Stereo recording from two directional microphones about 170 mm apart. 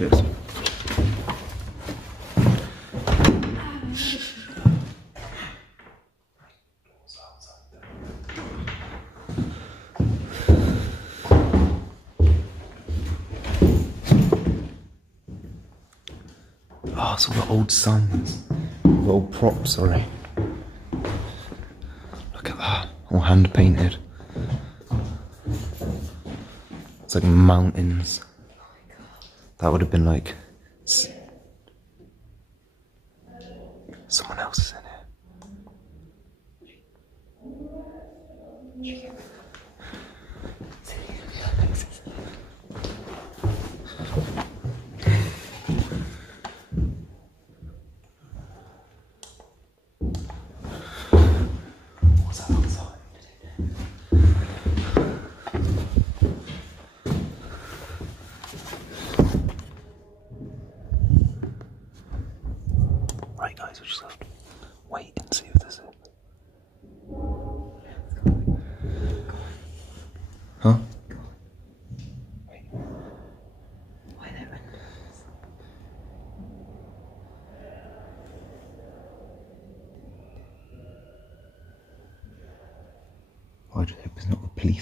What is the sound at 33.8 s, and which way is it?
Whispering, 15° right (ahead or behind).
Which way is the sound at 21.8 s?
Centre (ahead or behind).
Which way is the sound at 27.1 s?
5° right (ahead or behind).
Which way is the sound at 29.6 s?
5° right (ahead or behind).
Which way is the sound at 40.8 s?
30° left (ahead or behind).